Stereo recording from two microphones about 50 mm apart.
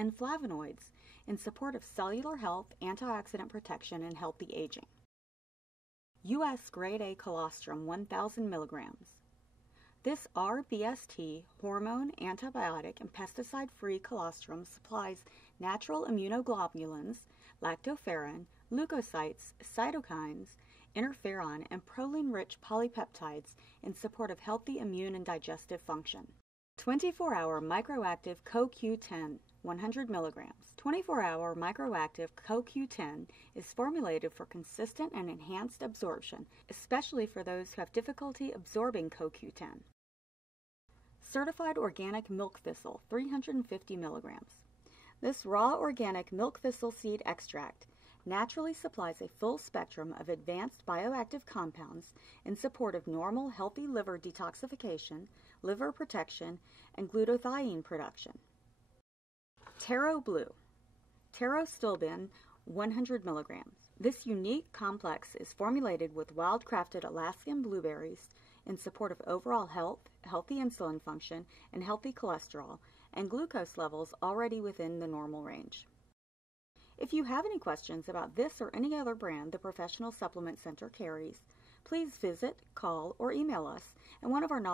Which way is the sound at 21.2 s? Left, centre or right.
Left.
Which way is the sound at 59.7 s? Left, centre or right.
Left.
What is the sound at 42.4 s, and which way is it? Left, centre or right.
A woman's voice, left.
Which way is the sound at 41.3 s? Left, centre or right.
Left.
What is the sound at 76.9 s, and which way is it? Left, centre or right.
A woman's voice, left.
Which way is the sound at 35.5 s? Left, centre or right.
Left.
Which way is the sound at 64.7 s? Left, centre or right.
Left.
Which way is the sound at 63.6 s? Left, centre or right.
Left.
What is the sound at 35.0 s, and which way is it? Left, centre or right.
Speech, left.